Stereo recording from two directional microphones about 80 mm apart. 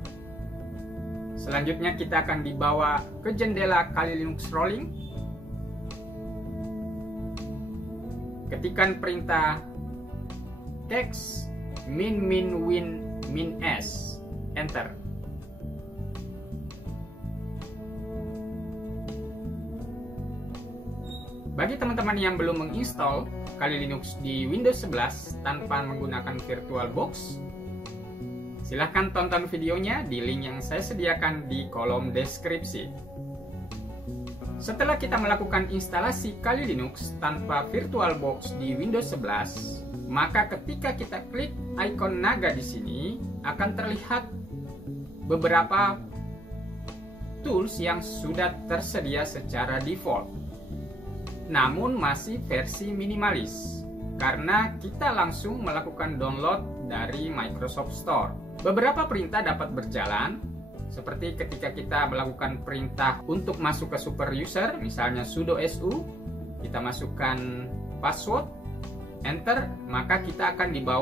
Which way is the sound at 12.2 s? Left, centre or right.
Centre.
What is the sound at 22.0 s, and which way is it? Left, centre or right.
Speech, centre.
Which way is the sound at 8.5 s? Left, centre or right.
Centre.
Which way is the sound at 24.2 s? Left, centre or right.
Centre.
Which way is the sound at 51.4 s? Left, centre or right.
Centre.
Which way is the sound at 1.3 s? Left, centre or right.
Centre.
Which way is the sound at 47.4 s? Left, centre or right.
Centre.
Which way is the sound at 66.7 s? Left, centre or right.
Centre.